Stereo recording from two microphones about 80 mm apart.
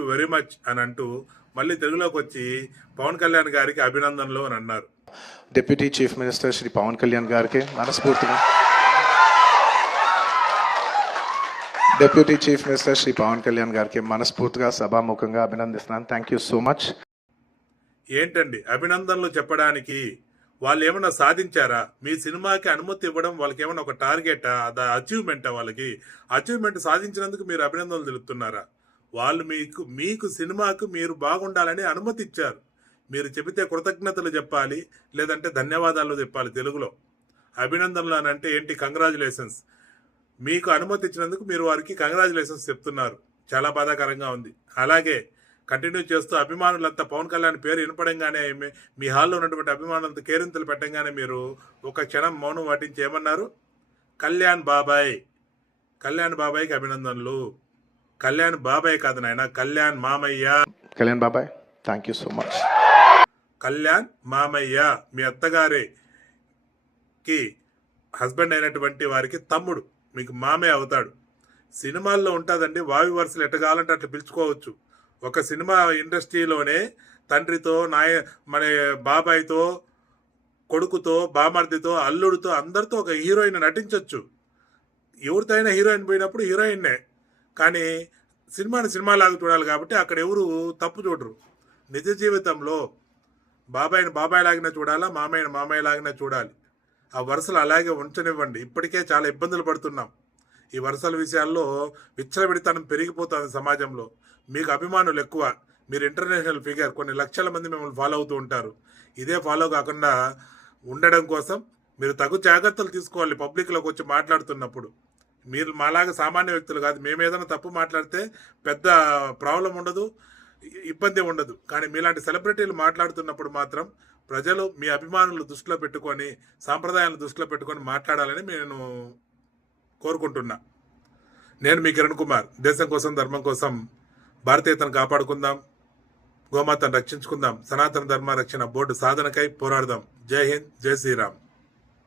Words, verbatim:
Very much అని అంటూ మళ్ళీ తెలుగులోకి వచ్చి పవన్ కళ్యాణ్ గారికి అభినందనలు అని అన్నారు. Deputy chief minister Shri Pawan Kalyan గారికి మనస్ఫూర్తిగా deputy chief minister Shri Pawan Kalyan గారికి మనస్ఫూర్తిగా సభాముఖంగా అభినందిస్తున్నాను. Thank you so much. ఏంటండి అభినందనలు చెప్పడానికి? వాళ్ళు ఏమన్నా సాధించారా? మీ సినిమాకి అనుమతి ఇవ్వడం వాళ్ళకి ఏమన్నా ఒక టార్గెటా, అది అచీవ్మెంటా? వాళ్ళకి అచీవ్మెంట్ సాధించినందుకు మీరు అభినందనలు తెలుపుతున్నారా? వాళ్ళు మీకు మీకు సినిమాకు మీరు బాగుండాలని అనుమతి ఇచ్చారు. మీరు చెబితే కృతజ్ఞతలు చెప్పాలి, లేదంటే ధన్యవాదాలు చెప్పాలి తెలుగులో. అభినందనలు అని అంటే ఏంటి? కంగ్రాచులేషన్స్. మీకు అనుమతి ఇచ్చినందుకు మీరు వారికి కంగ్రాచులేషన్స్ చెప్తున్నారు. చాలా బాధాకరంగా ఉంది. అలాగే కంటిన్యూ చేస్తూ అభిమానులంతా పవన్ కళ్యాణ్ పేరు వినపడంగానే మీ హాల్లో ఉన్నటువంటి అభిమానులంతా కేరింతలు పెట్టంగానే మీరు ఒక క్షణం మౌనం పాటించి ఏమన్నారు? కళ్యాణ్ బాబాయ్, కళ్యాణ్ బాబాయ్కి అభినందనలు. కళ్యాణ్ బాబాయ్ కాదు నాయన, కళ్యాణ్ మామయ్య. కళ్యాణ్ బాబాయ్ thank you so much. Kalyan మామయ్య మీ అత్తగారికి హస్బెండ్ అయినటువంటి వారికి తమ్ముడు, మీకు మామయ్య అవుతాడు. సినిమాల్లో ఉంటుందండి, వావి వరుసలు ఎట్ట కావాలంటే అట్లా పిలుచుకోవచ్చు. ఒక సినిమా ఇండస్ట్రీలోనే తండ్రితో, నాయ మన బాబాయ్తో, కొడుకుతో, బామర్దితో, అల్లుడితో అందరితో ఒక హీరోయిన్ నటించవచ్చు. ఎవరితో అయినా హీరోయిన్ పోయినప్పుడు హీరోయిన్నే. కానీ సినిమాని సినిమాలాగా చూడాలి కాబట్టి అక్కడ ఎవరు తప్పు చూడరు. నిజ జీవితంలో బాబాయిని బాబాయ్ లాగానే చూడాలా, మామయ్యని మామయ్య లాగానే చూడాలి. ఆ వరుసలు అలాగే ఉంచనివ్వండి. ఇప్పటికే చాలా ఇబ్బందులు పడుతున్నాం. ఈ వరుసల విషయాల్లో విచ్చలవిడితనం పెరిగిపోతుంది సమాజంలో. మీకు అభిమానులు ఎక్కువ, మీరు ఇంటర్నేషనల్ ఫిగర్, కొన్ని లక్షల మంది మిమ్మల్ని ఫాలో అవుతూ ఉంటారు. ఇదే ఫాలో కాకుండా ఉండడం కోసం మీరు తగు జాగ్రత్తలు తీసుకోవాలి. పబ్లిక్లోకి వచ్చి మాట్లాడుతున్నప్పుడు మీరు మాలాగా సామాన్య వ్యక్తులు కాదు. మేము ఏదైనా తప్పు మాట్లాడితే పెద్ద ప్రాబ్లం ఉండదు, ఇబ్బంది ఉండదు. కానీ మీలాంటి సెలబ్రిటీలు మాట్లాడుతున్నప్పుడు మాత్రం ప్రజలు మీ అభిమానులు దృష్టిలో పెట్టుకొని, సాంప్రదాయాలను దృష్టిలో పెట్టుకొని మాట్లాడాలని నేను కోరుకుంటున్నా. నేను మీ కిరణ్ కుమార్. దేశం కోసం, ధర్మం కోసం భారతీయతను కాపాడుకుందాం, గోమాతను రక్షించుకుందాం, సనాతన ధర్మ రక్షణ బోర్డు సాధనకై పోరాడదాం. జై హింద్, జై శ్రీరామ్.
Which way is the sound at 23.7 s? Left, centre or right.
Left.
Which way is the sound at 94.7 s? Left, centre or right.
Left.